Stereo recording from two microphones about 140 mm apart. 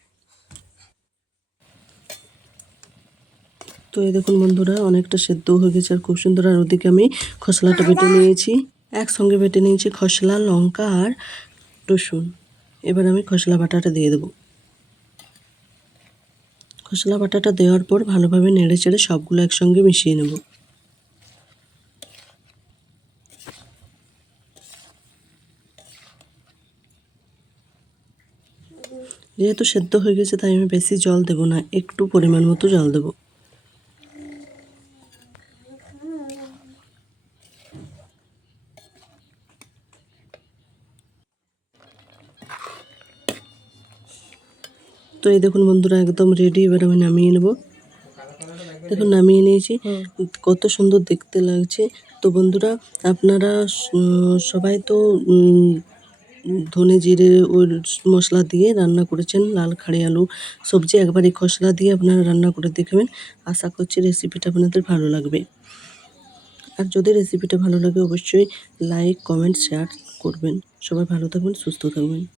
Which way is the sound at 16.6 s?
5° right (ahead or behind).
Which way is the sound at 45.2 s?
10° right (ahead or behind).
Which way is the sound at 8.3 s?
5° right (ahead or behind).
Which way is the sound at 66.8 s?
10° right (ahead or behind).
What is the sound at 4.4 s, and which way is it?
Speech, centre (ahead or behind).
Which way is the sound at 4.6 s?
10° right (ahead or behind).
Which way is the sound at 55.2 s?
10° left (ahead or behind).